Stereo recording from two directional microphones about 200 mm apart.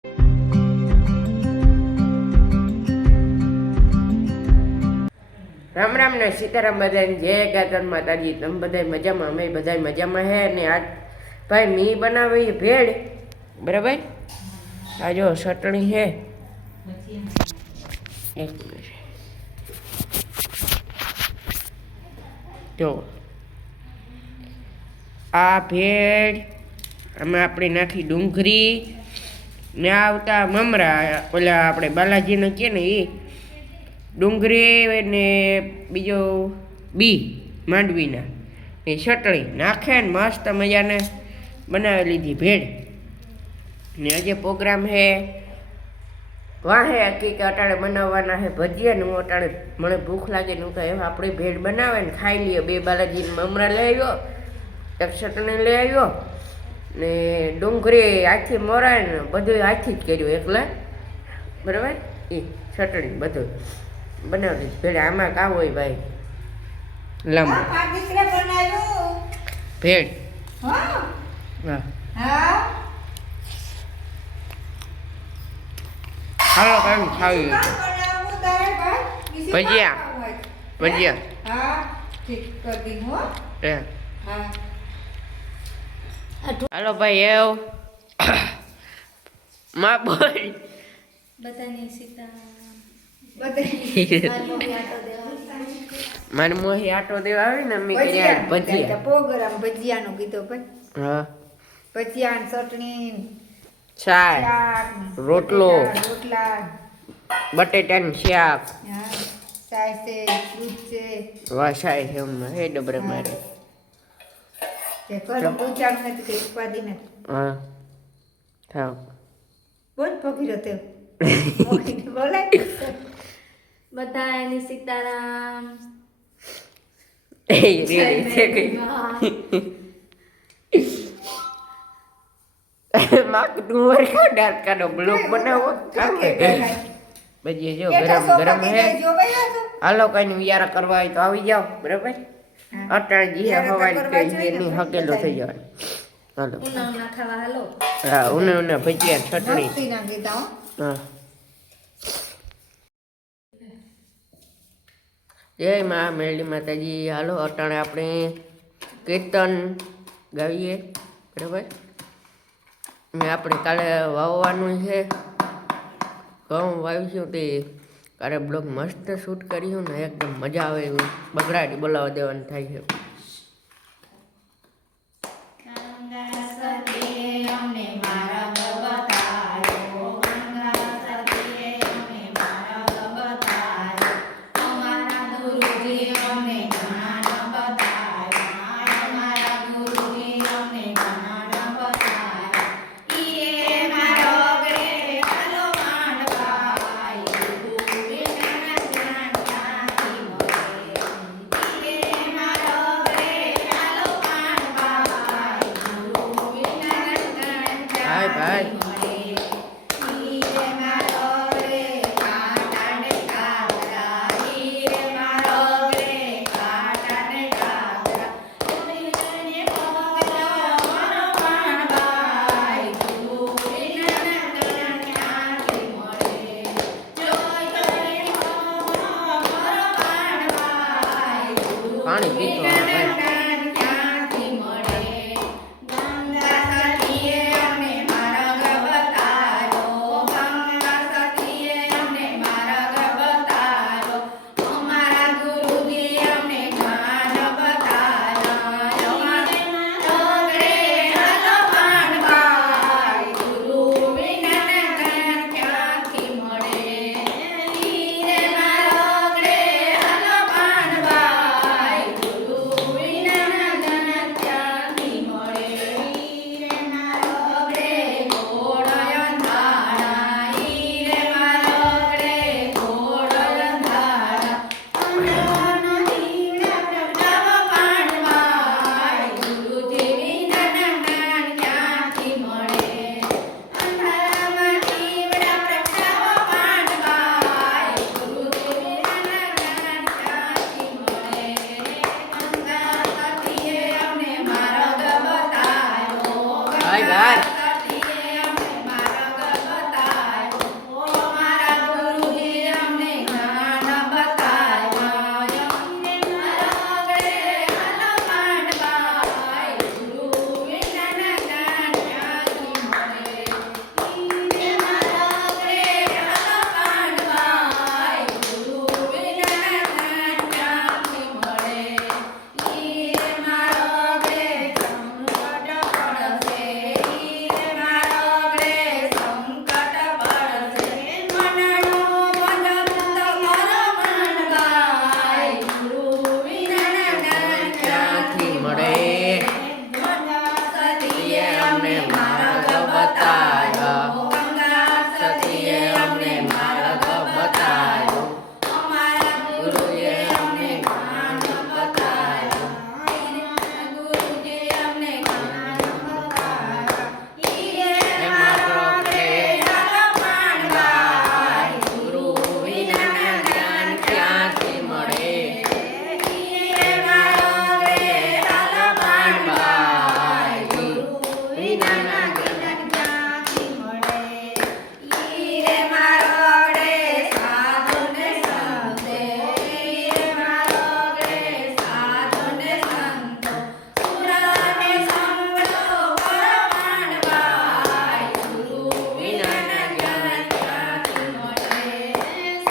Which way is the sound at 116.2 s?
10° right (ahead or behind).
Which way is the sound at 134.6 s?
Centre (ahead or behind).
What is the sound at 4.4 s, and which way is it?
Music, centre (ahead or behind).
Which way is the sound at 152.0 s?
15° right (ahead or behind).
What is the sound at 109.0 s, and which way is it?
Dishes, 5° right (ahead or behind).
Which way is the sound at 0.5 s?
Centre (ahead or behind).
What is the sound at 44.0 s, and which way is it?
A woman's voice, centre (ahead or behind).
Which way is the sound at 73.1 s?
35° left (ahead or behind).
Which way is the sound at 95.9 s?
Centre (ahead or behind).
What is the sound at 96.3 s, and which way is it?
A woman's voice, 15° left (ahead or behind).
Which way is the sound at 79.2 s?
Centre (ahead or behind).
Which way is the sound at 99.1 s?
15° right (ahead or behind).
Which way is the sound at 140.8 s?
20° left (ahead or behind).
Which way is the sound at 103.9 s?
Centre (ahead or behind).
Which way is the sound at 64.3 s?
15° left (ahead or behind).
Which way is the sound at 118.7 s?
10° right (ahead or behind).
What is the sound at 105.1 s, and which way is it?
A woman's voice, 15° left (ahead or behind).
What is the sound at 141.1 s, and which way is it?
Speech, 5° left (ahead or behind).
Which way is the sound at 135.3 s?
15° left (ahead or behind).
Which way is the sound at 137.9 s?
25° right (ahead or behind).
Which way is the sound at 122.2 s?
5° right (ahead or behind).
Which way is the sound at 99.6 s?
Centre (ahead or behind).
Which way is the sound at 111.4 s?
Centre (ahead or behind).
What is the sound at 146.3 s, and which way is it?
Speech, 20° right (ahead or behind).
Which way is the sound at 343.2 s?
Centre (ahead or behind).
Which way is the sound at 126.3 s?
15° right (ahead or behind).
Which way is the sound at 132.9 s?
10° right (ahead or behind).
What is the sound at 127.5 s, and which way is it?
A woman's voice, 10° right (ahead or behind).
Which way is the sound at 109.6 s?
40° right (ahead or behind).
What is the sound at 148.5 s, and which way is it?
Speech, 5° left (ahead or behind).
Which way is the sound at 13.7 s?
5° right (ahead or behind).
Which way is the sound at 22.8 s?
Centre (ahead or behind).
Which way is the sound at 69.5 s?
Centre (ahead or behind).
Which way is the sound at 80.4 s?
5° right (ahead or behind).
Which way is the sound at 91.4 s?
50° left (ahead or behind).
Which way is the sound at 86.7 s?
5° right (ahead or behind).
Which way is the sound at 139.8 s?
5° right (ahead or behind).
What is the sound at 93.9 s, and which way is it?
Speech, 5° left (ahead or behind).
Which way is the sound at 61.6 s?
15° left (ahead or behind).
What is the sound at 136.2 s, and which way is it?
A woman's voice, 10° right (ahead or behind).